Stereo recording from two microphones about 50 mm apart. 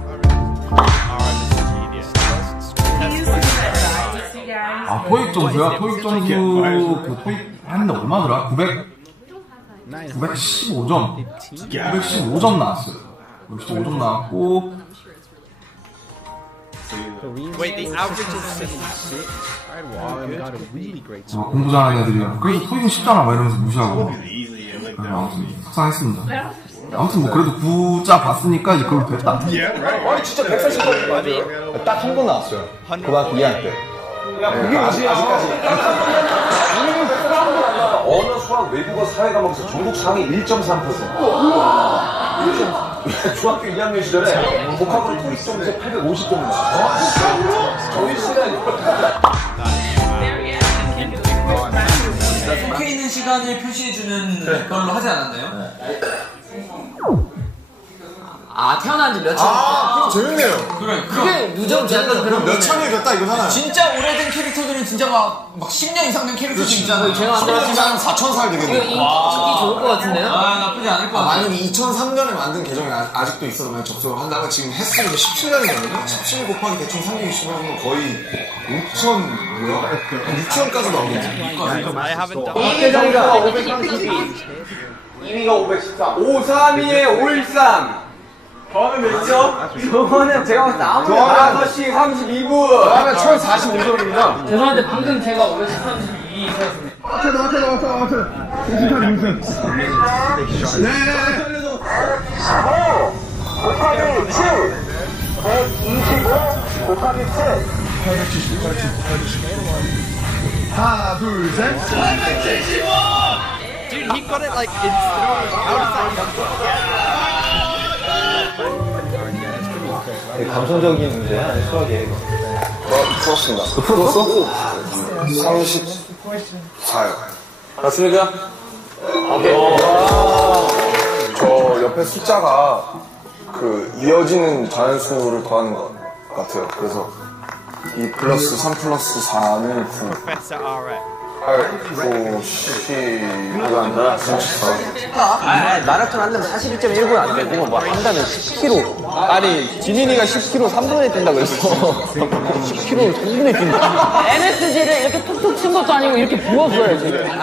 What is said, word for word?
아, 토익 점수야? 토익 점수 그 토익 했는데 얼마더라? 구백 구백십오 점 구백십오 점 나왔어요. 구백십오 점 나왔고. 어, 공부 잘하는 애들이야. 그래서 토익은 쉽잖아 막 이러면서 무시하고. 아무튼 속상했습니다. 아무튼 뭐 그래도 구자 봤으니까 이제 그걸 됐다. 아니 진짜 백사십 점 맞아요. 딱 한 번 나왔어요. 고등학교 이 학년 때. 야 그게 아직 아직까지. 언어, 수학, 외국어, 사회 과목에서 전국 상위 일 점 삼 퍼센트. 중학교 이 학년 시절에 복합으로 토익 점수에 팔백오십 점 나왔어요. 저희 시간 속해 있는 시간을 표시해주는 걸로 하지 않았나요? 아 태어난 지 몇 천? 아 그럼 재밌네요. 그래 그게 누적 약간 그런 몇 천일 됐다 이거잖아요. 진짜 오래된 캐릭터들은 진짜 막 막 십 년 이상 된 캐릭터들 있잖아요. 제가 만들었지만 사천 살 되겠네. 이거 인기 좋을 것 같은데요? 아 나쁘지 않을 것 같아요. 만약에 이천삼 년에 만든 계정이 아, 아직도 있어도 만약 접속을 한다면 지금 횟수는 십칠 년이거든요. 십칠 곱하기 대충 삼백육십오면 거의 오천 뭐야? 한 육천까지 나오겠지. 박대장이가 오백삼십이, 이 위가 오백십삼, 오백삼십이에 오백십삼. 저는 몇이죠? 저거는 제가 봤을 때 아무리 다섯 시 삼십이 분 저는 천사십오 점입니다. 죄송한데 방금 제가 오백삼십이 세웠습니다. 맞춰 맞춰 맞춰 맞춰 무슨 무슨 네네네 곱하기 칠 백이십오 곱하기 칠 팔백칠십 팔백칠십 하나 둘 셋 팔백칠십오 Dude, he got it like instantly. How does that come? 되게 감성적인 문제야? 수학이에요, 이거. 어, 풀었습니다. 그 풀었어? 삼십사요. 맞습니까? 오케이. 저 옆에 숫자가 그 이어지는 자연수를 더하는 것 같아요. 그래서 이 플러스 삼 플러스 사는 구. 팔, 구, 십이가 아니라 삼십사. 아, 마라톤 한다면 사십이 점 일 분 안 되고, 뭐 한다면 십 킬로미터. 아니, 지민이가 십 킬로미터 삼 분에 뛴다고 했어. 십 킬로미터 삼 분에 뛴다. 엠에스지를 이렇게 툭툭 친 것도 아니고 이렇게 부었어요, 지금.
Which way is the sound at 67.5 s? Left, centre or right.
Centre.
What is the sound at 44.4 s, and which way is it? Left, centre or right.
Speech, centre.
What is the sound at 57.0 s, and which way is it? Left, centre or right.
Music, right.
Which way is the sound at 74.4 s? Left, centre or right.
Centre.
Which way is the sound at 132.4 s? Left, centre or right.
Centre.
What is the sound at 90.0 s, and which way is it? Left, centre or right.
A man's voice, centre.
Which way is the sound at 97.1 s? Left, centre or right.
Centre.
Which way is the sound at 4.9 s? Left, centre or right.
Centre.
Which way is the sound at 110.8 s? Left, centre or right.
Centre.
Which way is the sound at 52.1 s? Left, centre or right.
Centre.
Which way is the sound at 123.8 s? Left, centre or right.
Centre.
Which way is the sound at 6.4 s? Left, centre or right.
Left.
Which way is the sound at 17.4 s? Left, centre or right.
Centre.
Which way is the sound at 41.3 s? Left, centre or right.
Centre.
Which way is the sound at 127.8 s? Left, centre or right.
Centre.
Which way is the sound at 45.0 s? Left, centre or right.
Centre.